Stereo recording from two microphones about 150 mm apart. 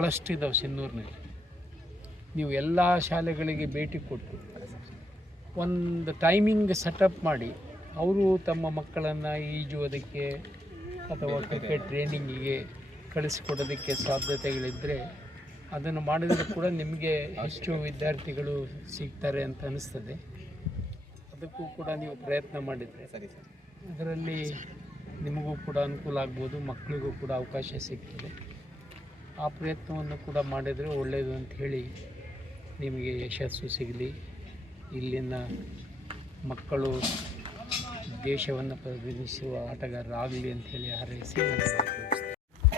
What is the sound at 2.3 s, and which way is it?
Speech, 10° right (ahead or behind).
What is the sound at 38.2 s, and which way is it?
Speech, 10° right (ahead or behind).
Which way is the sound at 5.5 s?
15° right (ahead or behind).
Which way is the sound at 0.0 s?
15° right (ahead or behind).